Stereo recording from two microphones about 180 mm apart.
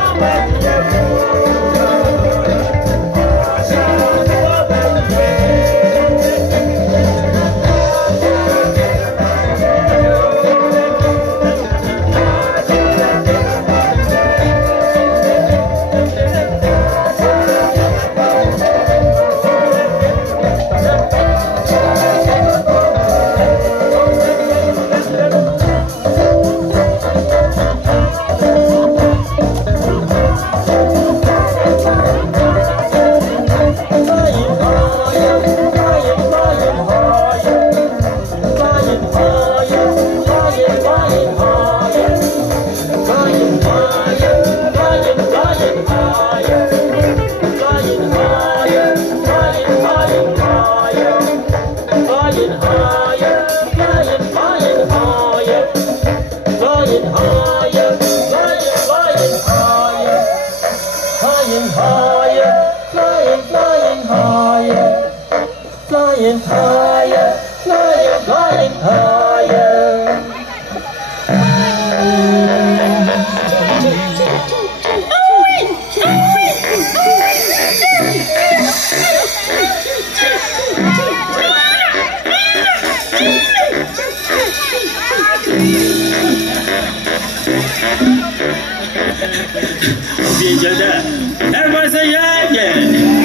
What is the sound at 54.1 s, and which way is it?
Music, 80° right.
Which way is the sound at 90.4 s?
90° right.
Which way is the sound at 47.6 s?
75° right (ahead or behind).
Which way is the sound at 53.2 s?
45° right (ahead or behind).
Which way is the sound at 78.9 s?
85° right.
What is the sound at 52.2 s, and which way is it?
Music, 70° right (ahead or behind).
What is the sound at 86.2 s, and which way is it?
Music, 90° right.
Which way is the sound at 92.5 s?
90° right.